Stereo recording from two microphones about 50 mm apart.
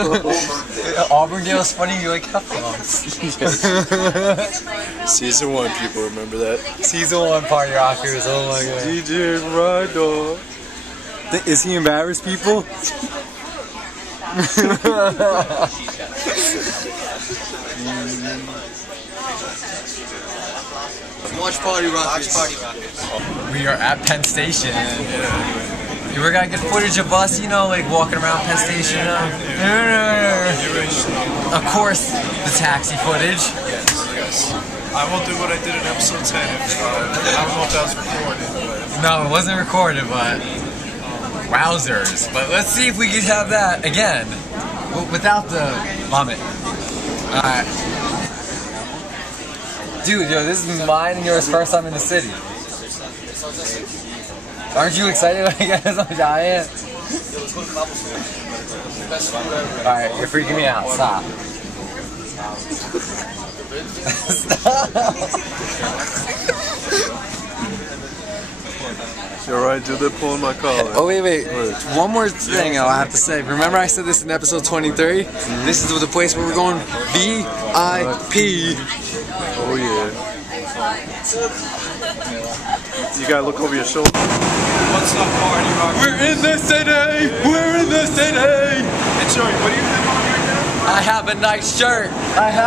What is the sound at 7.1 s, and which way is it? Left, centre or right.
Speech, right.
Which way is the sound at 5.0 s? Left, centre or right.
Centre.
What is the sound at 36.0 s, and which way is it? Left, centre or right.
A man's voice, centre.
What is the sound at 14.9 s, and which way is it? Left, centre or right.
Speech, right.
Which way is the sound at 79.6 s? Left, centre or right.
Left.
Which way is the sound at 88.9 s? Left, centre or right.
Left.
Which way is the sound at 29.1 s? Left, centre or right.
Centre.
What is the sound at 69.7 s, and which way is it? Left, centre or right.
Speech, centre.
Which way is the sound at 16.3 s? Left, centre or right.
Right.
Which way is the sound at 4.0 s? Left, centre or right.
Centre.